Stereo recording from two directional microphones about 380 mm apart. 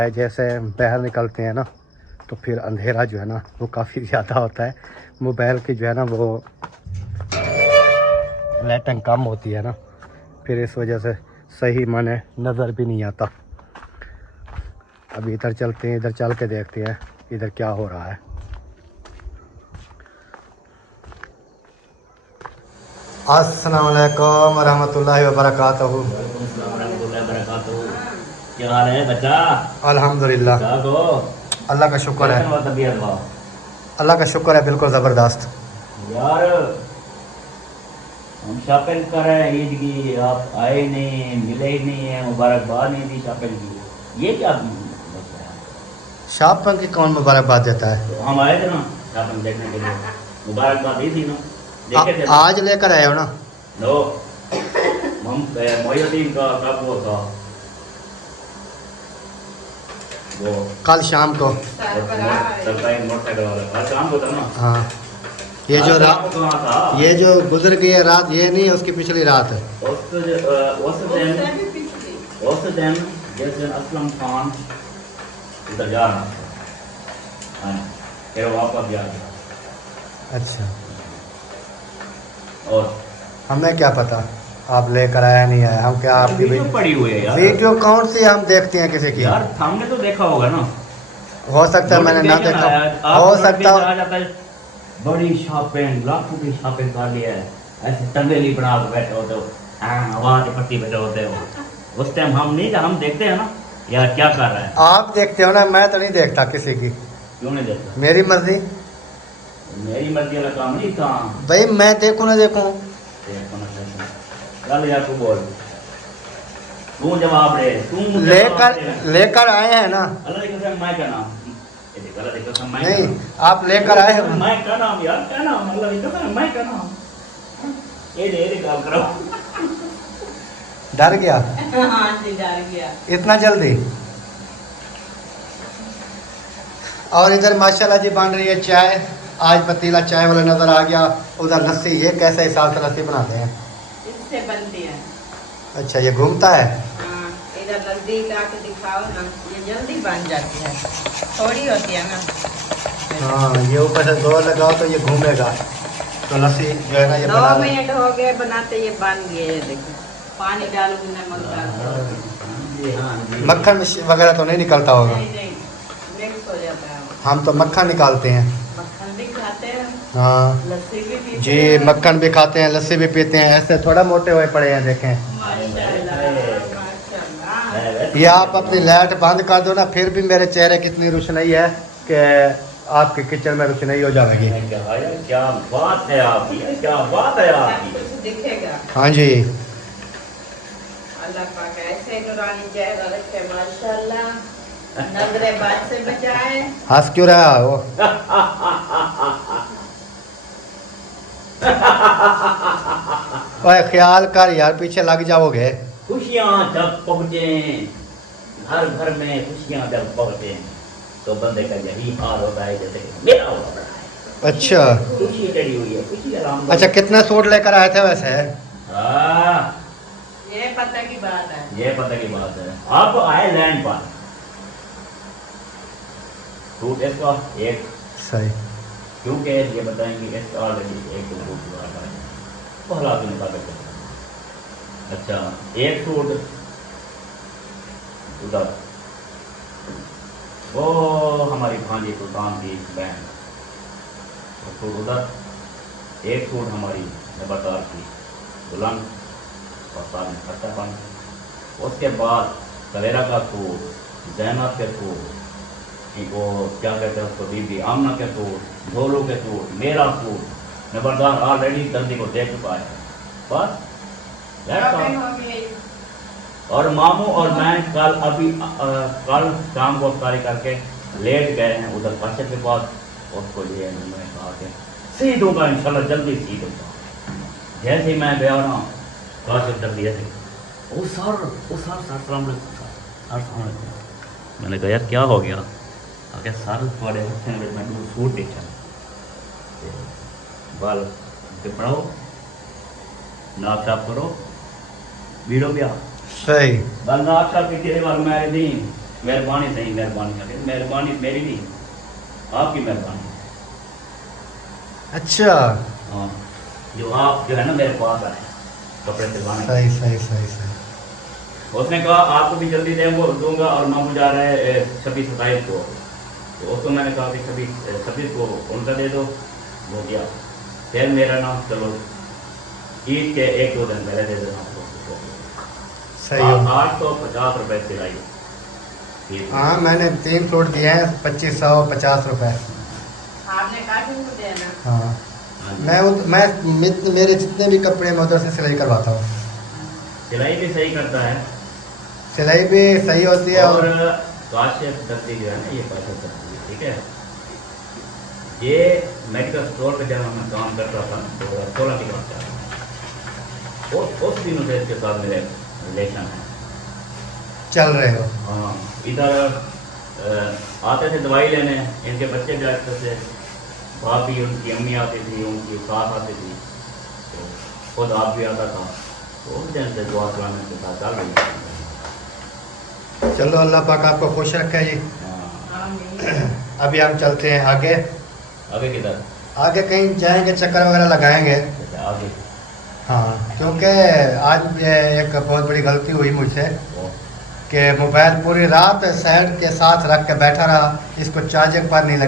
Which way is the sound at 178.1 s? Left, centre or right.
Centre.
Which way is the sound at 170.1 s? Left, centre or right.
Centre.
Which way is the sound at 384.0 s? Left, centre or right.
Centre.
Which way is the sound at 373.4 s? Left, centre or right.
Centre.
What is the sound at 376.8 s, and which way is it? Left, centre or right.
Speech, centre.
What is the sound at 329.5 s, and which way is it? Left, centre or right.
A man's voice, centre.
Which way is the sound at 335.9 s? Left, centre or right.
Centre.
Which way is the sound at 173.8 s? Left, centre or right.
Centre.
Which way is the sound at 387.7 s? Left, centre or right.
Centre.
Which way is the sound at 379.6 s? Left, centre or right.
Centre.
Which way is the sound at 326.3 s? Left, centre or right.
Centre.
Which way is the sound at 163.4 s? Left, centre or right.
Centre.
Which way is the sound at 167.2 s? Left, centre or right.
Centre.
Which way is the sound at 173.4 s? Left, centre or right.
Left.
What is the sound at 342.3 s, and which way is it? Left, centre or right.
Speech, centre.